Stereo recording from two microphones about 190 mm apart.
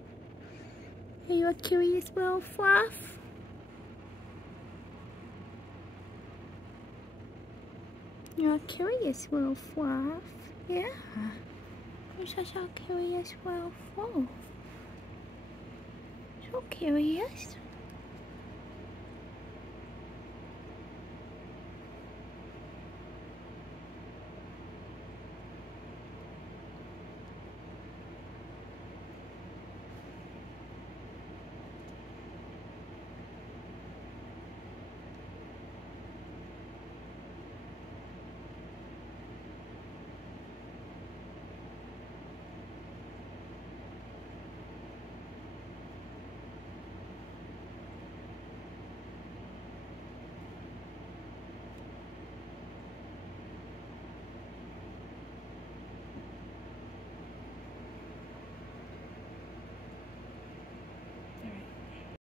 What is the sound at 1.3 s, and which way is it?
A woman's voice, 20° left (ahead or behind).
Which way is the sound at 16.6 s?
5° left (ahead or behind).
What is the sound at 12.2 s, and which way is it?
Speech, 30° left (ahead or behind).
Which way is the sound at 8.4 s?
30° left (ahead or behind).